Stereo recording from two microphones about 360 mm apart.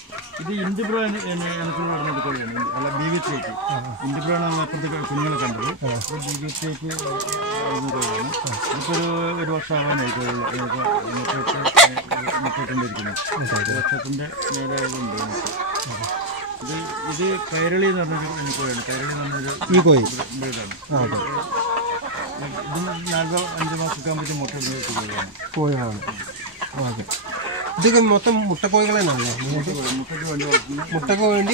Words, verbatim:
ഇത് ഇഞ്ചിപ്പുഴ ഇനത്തിൽ നടന്നത് കോഴിയാണ്. അല്ല ബി വി എച്ച് ലേക്ക് ഇഞ്ചിപ്പുഴ അപ്പുറത്തേക്ക് കുഞ്ഞുങ്ങളെ കണ്ടത്. ബി വി എച്ച് ലേക്ക് കോഴിയാണ്. ഇപ്പോൾ ഒരു ഒരു വർഷമാകാനായി കോഴി മുപ്പത്തിക്കൊണ്ടിരിക്കുന്നത്. ഒരു വർഷത്തിൻ്റെ നേരായതുണ്ട്. ഇത് ഇത് കൈരളി എന്ന് പറഞ്ഞൊരു കോഴിയാണ്. കൈരളി എന്ന് പറഞ്ഞൊരു ഈ കോഴി ബ്രീഡാണ്. ഇത് നാലോ അഞ്ച് മാസമൊക്കെ ആകുമ്പോഴത്തേക്കും മുട്ട കോഴിയാണ് കോഴിയാണ് ഓക്കെ. ഇതൊക്കെ മൊത്തം മുട്ടക്കോഴികൾ തന്നെയാണല്ലോ. മുട്ടയ്ക്ക് വേണ്ടി മുട്ടയ്ക്ക് വേണ്ടി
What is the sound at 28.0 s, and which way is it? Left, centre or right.
Speech, right.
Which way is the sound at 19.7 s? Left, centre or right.
Right.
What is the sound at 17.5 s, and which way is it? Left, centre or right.
Speech, right.